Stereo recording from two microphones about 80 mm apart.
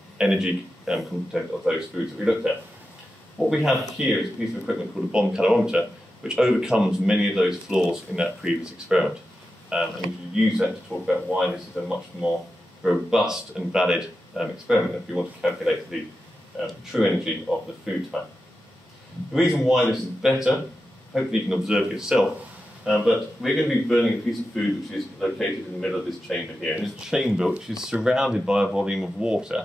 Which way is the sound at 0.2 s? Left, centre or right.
Centre.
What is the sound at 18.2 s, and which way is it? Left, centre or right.
Speech, centre.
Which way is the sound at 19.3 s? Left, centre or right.
Centre.